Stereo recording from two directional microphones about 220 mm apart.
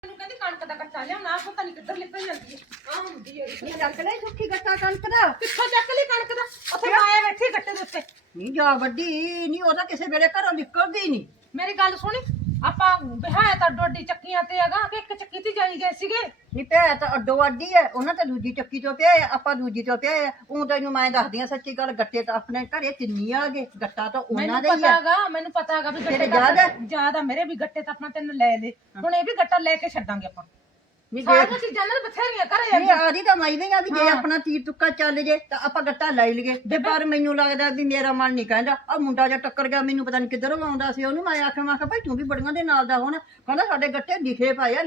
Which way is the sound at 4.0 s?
55° right (ahead or behind).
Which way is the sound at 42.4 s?
5° right (ahead or behind).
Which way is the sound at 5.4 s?
15° right (ahead or behind).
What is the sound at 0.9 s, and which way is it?
A woman's voice, centre (ahead or behind).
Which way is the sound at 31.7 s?
10° left (ahead or behind).